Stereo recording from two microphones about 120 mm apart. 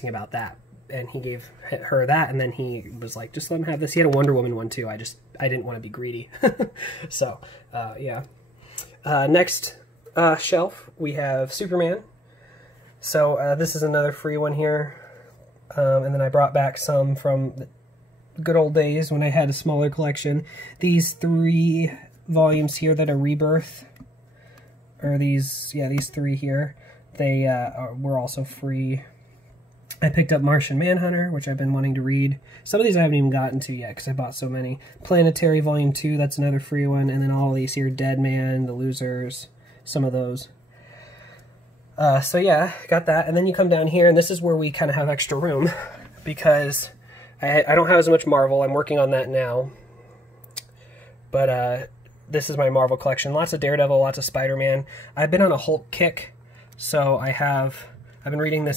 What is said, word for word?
about that. And he gave her that, and then he was like, just let him have this. He had a Wonder Woman one too. I just, I didn't want to be greedy. So, uh, yeah. Uh, next uh, shelf, we have Superman. So uh, this is another free one here. Um, and then I brought back some from the good old days when I had a smaller collection. These three volumes here that are Rebirth, or these, yeah, these three here, they uh, are, were also free. I picked up Martian Manhunter, which I've been wanting to read. Some of these I haven't even gotten to yet because I bought so many. Planetary Volume two, that's another free one. And then all these here, Dead Man, The Losers, some of those. Uh, so yeah, got that. And then you come down here, and this is where we kind of have extra room because I, I don't have as much Marvel. I'm working on that now. But uh, this is my Marvel collection. Lots of Daredevil, lots of Spider-Man. I've been on a Hulk kick, so I have... I've been reading this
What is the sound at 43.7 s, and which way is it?
Speech, 50° left (ahead or behind).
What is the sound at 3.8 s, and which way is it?
Speech, 20° left (ahead or behind).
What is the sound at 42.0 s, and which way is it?
Speech, 20° left (ahead or behind).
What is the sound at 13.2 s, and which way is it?
Speech, 20° left (ahead or behind).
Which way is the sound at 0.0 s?
40° left (ahead or behind).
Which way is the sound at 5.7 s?
45° left (ahead or behind).